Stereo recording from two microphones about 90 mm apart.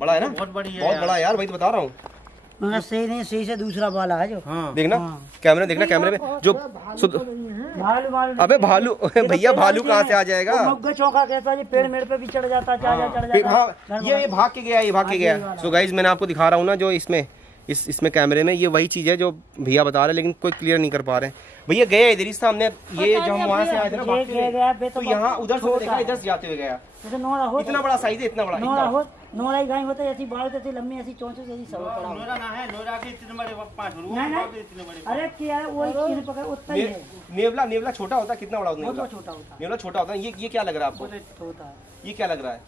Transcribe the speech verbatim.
बड़ा है ना, बहुत बड़ी है, बहुत बड़ा है यार, वही तो बता रहा हूँ। सही नहीं, सही से दूसरा वाला है जो। हाँ। देखना हाँ। कैमरे देखना, कैमरे पे जो भालू, अबे भालू भैया, भालू कहाँ से आ जाएगा? चौका कैसा ये पेड़ मेड़ पे भी चढ़ जाता, चढ़ जाता। हाँ, ये ये भाग के गया, ये भाग के गया। सो गाइज मैंने आपको दिखा रहा हूँ ना, जो इसमें इस इसमें कैमरे में ये वही चीज है जो भैया बता रहे, लेकिन कोई क्लियर नहीं कर पा रहे। भैया गया इधर ही सामने, ये जो हम वहाँ से आए थे ना, तो यहाँ उधर से देखा, इधर से जाते हुए गया। इतना बड़ा साइज है, इतना बड़ा। नोरा ही गाय होता है, ऐसी बाल ऐसी लंबी, ऐसी चोंचों जैसी सब पड़ा। नोरा ना है, नोरा के इतने बड़े पांच रूम इतने बड़े। अरे क्या है वो चीज पकड़ उतना ही है। नेवला नेवला छोटा होता है, कितना बड़ा होता है? नेवला छोटा होता है, नेवला छोटा होता है। ये ये क्या लग रहा है आपको? ये क्या लग रहा है?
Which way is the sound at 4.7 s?
15° left (ahead or behind).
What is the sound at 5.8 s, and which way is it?
A man's voice, 15° right (ahead or behind).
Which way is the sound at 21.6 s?
10° right (ahead or behind).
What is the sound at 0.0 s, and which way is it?
A man's voice, 15° left (ahead or behind).